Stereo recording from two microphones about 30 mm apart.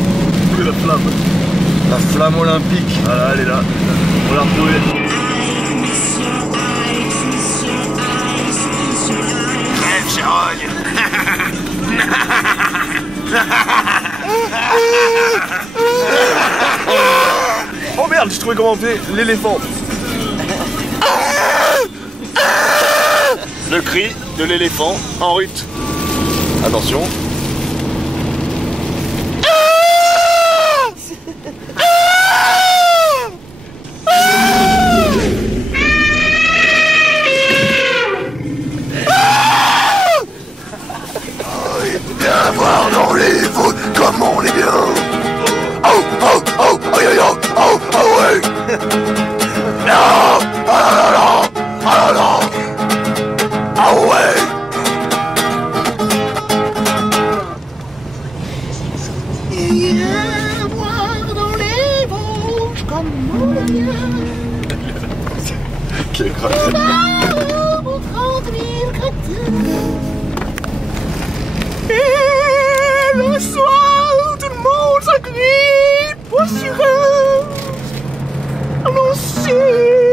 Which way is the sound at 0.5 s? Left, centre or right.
Centre.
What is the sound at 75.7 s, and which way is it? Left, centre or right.
Child singing, centre.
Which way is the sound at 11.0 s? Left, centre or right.
Centre.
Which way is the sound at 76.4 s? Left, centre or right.
Centre.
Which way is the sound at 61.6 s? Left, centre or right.
Right.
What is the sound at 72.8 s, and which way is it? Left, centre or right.
Music, centre.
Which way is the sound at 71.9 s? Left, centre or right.
Centre.